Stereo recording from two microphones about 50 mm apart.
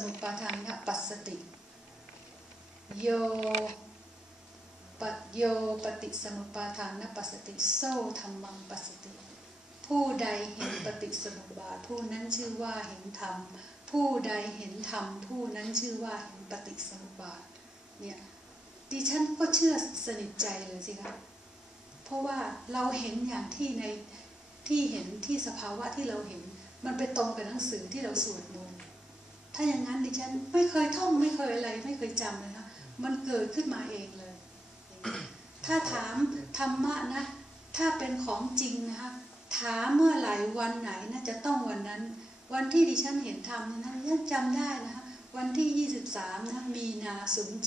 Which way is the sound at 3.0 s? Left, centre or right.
Centre.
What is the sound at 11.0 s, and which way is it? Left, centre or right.
A woman's voice, centre.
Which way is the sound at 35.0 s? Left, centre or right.
Centre.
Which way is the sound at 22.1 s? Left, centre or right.
Centre.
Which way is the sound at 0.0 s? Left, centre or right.
Centre.